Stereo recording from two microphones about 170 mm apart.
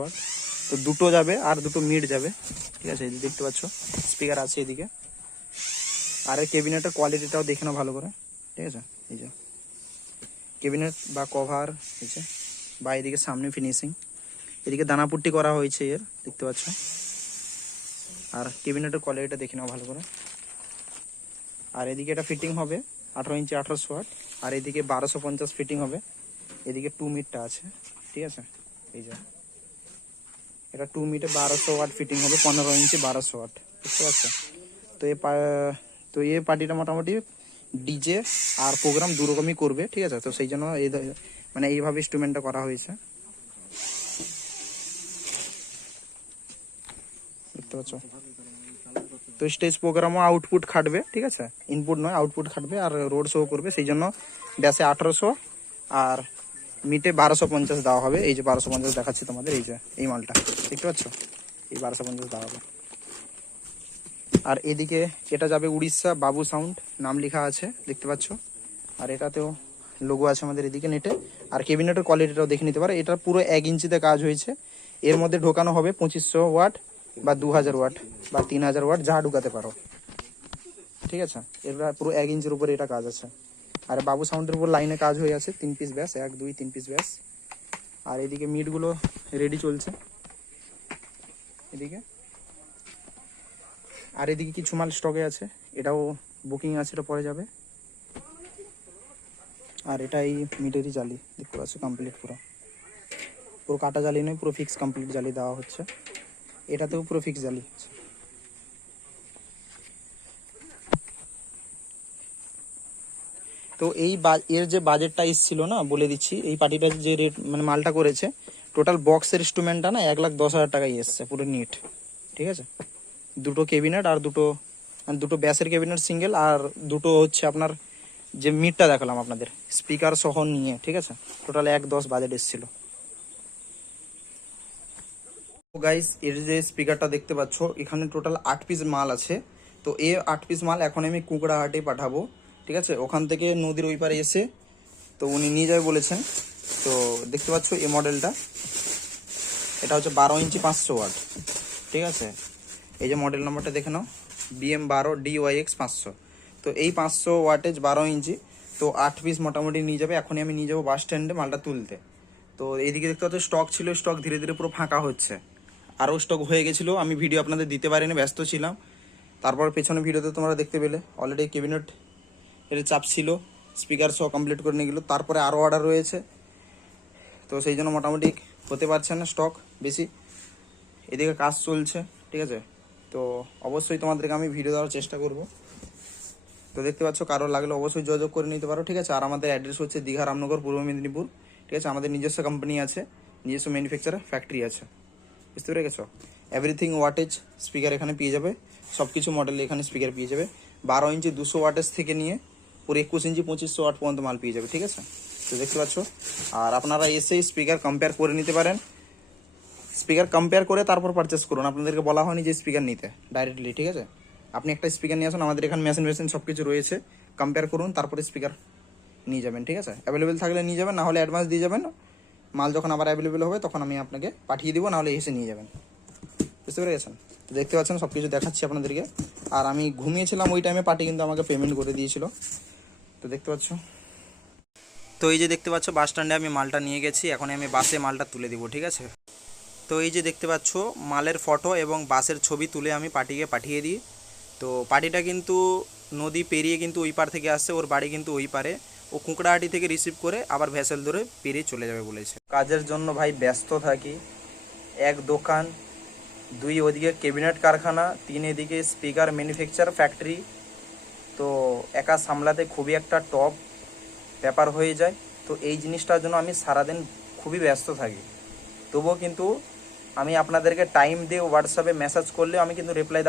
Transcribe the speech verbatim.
তো দুটো যাবে আর দুটো মিড যাবে, ঠিক আছে। এই দেখতে পাচ্ছ স্পিকার আছে এদিকে। আর এই ক্যাবিনেটের কোয়ালিটিটাও দেখে নাও ভালো করে, ঠিক আছে। এই যে ক্যাবিনেট বা কভার হয়েছে, বা এদিকে সামনে ফিনিশিং, এদিকে দানাপুট্টি করা হয়েছে এর, দেখতে পাচ্ছ। আর ক্যাবিনেটের কোয়ালিটিটা দেখে নাও ভালো করে। আর এদিকে এটা ফিটিং হবে আঠারো ইঞ্চি আঠারোশো ওয়াট, আর এদিকে বারোশো পঞ্চাশ ফিটিং হবে। এদিকে টু মিটটা আছে, ঠিক আছে। এই যে এটা টু মিটে বারোশো ওয়াট ফিটিং হবে, পনেরো ইঞ্চি বারোশো ওয়াট, বুঝতে পারছো। তো এই তো এই পার্টিটা মোটামুটি ডিজে আর প্রোগ্রাম দু রকমই করবে, ঠিক আছে। তো সেই জন্য এই মানে এইভাবে ইনস্ট্রুমেন্টটা করা হয়েছে, দেখতে পাচ্ছ। তো স্টেজ প্রোগ্রামও আউটপুট খাটবে, ঠিক আছে, ইনপুট নয় আউটপুট খাটবে, আর রোড শো করবে। সেই জন্য ব্যাসে আঠারোশো আর মিটে বারোশো পঞ্চাশ দেওয়া হবে। এই যে বারোশো পঞ্চাশ দেখাচ্ছি তোমাদের, এই যে এই মালটা দেখতে পাচ্ছ, এই বারোশো পঞ্চাশ দেওয়া হবে। আর এদিকে এটা যাবে উড়িষ্যা বাবু সাউন্ড, নাম লেখা আছে দেখতে পাচ্ছ। আর এটাতেও লোগো আছে আমাদের এদিকে নেটে। আর ক্যাবিনেটের কোয়ালিটিটাও দেখে নিতে পারো। এটা পুরো এক ইঞ্চিতে কাজ হয়েছে। এর মধ্যে ঢোকানো হবে পঁচিশশো ওয়াট বা দু হাজার ওয়াট বা তিন হাজার ওয়াট, যা ঢুকাতে পারো, ঠিক আছে। এটা পুরো এক ইঞ্চির উপরে এটা কাজ আছে। আর বাবু সাউন্ডের উপর লাইনে কাজ হয়ে আছে, তিন পিস ব্যাস, এক দুই তিন পিস ব্যাস। আর এদিকে মিটগুলো রেডি চলছে এদিকে। আর এদিকে কিছু মাল স্টকে আছে, এটাও বুকিং আছে, এটা পরে যাবে। আর এটা এই মিটেরই জালি দেখতে পাচ্ছ, কমপ্লিট পুরো পুরো কাটা জালি নয়, পুরো ফিক্স কমপ্লিট জালি দেওয়া হচ্ছে। এটাতেও পুরো ফিক্স জালি আছে। তো এই এর যে বাজেটটা এসেছিল না, বলে দিচ্ছি, এই পার্টিটা যে রেট মানে মালটা করেছে, টোটাল বক্সের ইনস্ট্রুমেন্টটা না এক লাখ দশ হাজার টাকাই এসছে পুরো নিট, ঠিক আছে। দুটো ক্যাবিনেট আর দুটো মানে দুটো ব্যাসের ক্যাবিনেট সিঙ্গেল, আর দুটো হচ্ছে আপনার যে মিটটা দেখালাম আপনাদের স্পিকার সহ নিয়ে, ঠিক আছে। টোটাল এক দশ বাজেট এসেছিল। গাইস এর যে স্পিকারটা দেখতে পাচ্ছ, এখানে টোটাল আট পিস মাল আছে। তো এই আট পিস মাল এখন আমি কুকড়াহাটে পাঠাবো, ঠিক আছে। ওখান থেকে নদীর ওই পারে এসে তো উনি নিয়ে যাবে বলেছেন। তো দেখতে পাচ্ছ এই মডেলটা, এটা হচ্ছে বারো ইঞ্চি পাঁচশো ওয়াট, ঠিক আছে। এই যে মডেল নাম্বারটা দেখে নাও, বিএম বারো ডি ওয়াই এক্স পাঁচশো। তো এই পাঁচশো ওয়াটেজ বারো ইঞ্চি, তো আট পিস মোটামুটি নিয়ে যাবে। এখনই আমি নিয়ে যাবো বাস স্ট্যান্ডে মালটা তুলতে। তো এইদিকে দেখতে পাচ্ছ স্টক ছিল, স্টক ধীরে ধীরে পুরো ফাঁকা হচ্ছে। আরও স্টক হয়ে গেছিলো, আমি ভিডিও আপনাদের দিতে পারিনি, ব্যস্ত ছিলাম। তারপর পেছনে ভিডিওতে তোমরা দেখতে পেলে অলরেডি ক্যাবিনেট এর চাপ ছিল, স্পিকার সহ কমপ্লিট করে নিয়ে গেলো। তারপরে আরও অর্ডার রয়েছে, তো সেই জন্য মোটামুটি হতে পারছে না স্টক বেশি। এদিকে কাজ চলছে, ঠিক আছে। তো অবশ্যই তোমাদেরকে আমি ভিডিও দেওয়ার চেষ্টা করব। তো দেখতে পাচ্ছ, কারো লাগলে অবশ্যই যোগাযোগ করে নিতে পারো, ঠিক আছে। আর আমাদের অ্যাড্রেস হচ্ছে দীঘা রামনগর, পূর্ব মেদিনীপুর, ঠিক আছে। আমাদের নিজস্ব কোম্পানি আছে, নিজস্ব ম্যানুফ্যাকচারার ফ্যাক্টরি আছে, বুঝতে পেরে গেছো। এভরিথিং ওয়াটেজ স্পিকার এখানে পেয়ে যাবে, সব কিছু মডেল এখানে স্পিকার পেয়ে যাবে। বারো ইঞ্চি দুশো ওয়াটেজ থেকে নিয়ে পুরো একুশ ইঞ্চি পঁচিশশো ওয়াট পর্যন্ত মাল পেয়ে যাবে, ঠিক আছে। তো দেখতে পাচ্ছ, আর আপনারা এসে স্পিকার কম্পেয়ার করে নিতে পারেন। স্পিকার কম্পেয়ার করে তারপর পারচেস করুন, আপনাদেরকে বলা হয়নি যে স্পিকার নিতে ডাইরেক্টলি, ঠিক আছে। আপনি একটা স্পিকার নিয়ে আসুন, আমাদের এখানে মেশিন মেশিন সব কিছু রয়েছে, কম্পেয়ার করুন, তারপরে স্পিকার নিয়ে যাবেন, ঠিক আছে। অ্যাভেলেবেল থাকলে নিয়ে যাবেন, না হলে অ্যাডভান্স দিয়ে যাবেন। মাল যখন আবার অ্যাভেলেবেল হবে তখন আমি আপনাকে পাঠিয়ে দিব, নাহলে এসে নিয়ে যাবেন, বুঝতে পেরে গেছেন। তো দেখতে পাচ্ছেন সব কিছু দেখাচ্ছি আপনাদেরকে। আর আমি ঘুমিয়েছিলাম ওই টাইমে, পার্টি কিন্তু আমাকে পেমেন্ট করে দিয়েছিল। তো দেখতে পাচ্ছ, তো এই যে দেখতে পাচ্ছ বাস স্ট্যান্ডে আমি মালটা নিয়ে গেছি, এখন আমি বাসে মালটা তুলে দিব, ঠিক আছে। তো এই যে দেখতে পাচ্ছ মালের ফটো এবং বাসের ছবি তুলে আমি পার্টিকে পাঠিয়ে দিই। তো পার্টিটা কিন্তু নদী পেরিয়ে কিন্তু ওই পার থেকে আসছে, ওর বাড়ি কিন্তু ওই পারে। ও কুকড়াহাটি থেকে রিসিভ করে আবার ভেসেল ধরে পেরিয়ে চলে যাবে বলেছে। কাজের জন্য ভাই ব্যস্ত থাকি, এক দোকান, দুই ওদিকে ক্যাবিনেট কারখানা, তিন এদিকে স্পিকার ম্যানুফ্যাকচার ফ্যাক্টরি। তো একা সামলাতে খুবই একটা টপ ব্যাপার হয়ে যায়। তো এই জিনিসটার জন্য আমি সারাদিন খুবই ব্যস্ত থাকি। তবুও কিন্তু আমি আপনাদেরকে টাইম দিয়ে হোয়াটসঅ্যাপে মেসেজ করলে আমি কিন্তু রিপ্লাই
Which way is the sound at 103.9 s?
25° right (ahead or behind).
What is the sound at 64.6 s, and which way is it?
Speech, 20° right (ahead or behind).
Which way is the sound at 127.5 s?
15° right (ahead or behind).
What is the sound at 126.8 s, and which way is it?
Speech, 35° right (ahead or behind).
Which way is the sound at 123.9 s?
Centre (ahead or behind).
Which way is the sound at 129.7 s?
20° right (ahead or behind).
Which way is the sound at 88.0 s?
25° right (ahead or behind).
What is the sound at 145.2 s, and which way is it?
Speech, 15° right (ahead or behind).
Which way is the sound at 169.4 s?
15° right (ahead or behind).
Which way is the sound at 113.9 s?
20° right (ahead or behind).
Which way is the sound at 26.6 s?
15° right (ahead or behind).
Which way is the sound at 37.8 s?
25° right (ahead or behind).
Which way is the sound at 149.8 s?
20° right (ahead or behind).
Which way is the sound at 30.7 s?
15° right (ahead or behind).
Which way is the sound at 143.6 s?
60° right (ahead or behind).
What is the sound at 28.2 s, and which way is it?
Speech, 10° right (ahead or behind).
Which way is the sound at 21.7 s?
5° right (ahead or behind).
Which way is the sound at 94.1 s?
50° right (ahead or behind).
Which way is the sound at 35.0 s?
20° right (ahead or behind).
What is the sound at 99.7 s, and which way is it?
Speech, 35° right (ahead or behind).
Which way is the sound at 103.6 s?
45° right (ahead or behind).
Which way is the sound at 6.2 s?
20° right (ahead or behind).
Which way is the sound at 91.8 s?
65° right (ahead or behind).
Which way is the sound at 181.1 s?
5° right (ahead or behind).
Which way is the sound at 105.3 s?
15° right (ahead or behind).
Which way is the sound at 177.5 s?
15° right (ahead or behind).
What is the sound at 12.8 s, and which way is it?
Speech, 5° right (ahead or behind).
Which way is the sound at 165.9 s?
25° right (ahead or behind).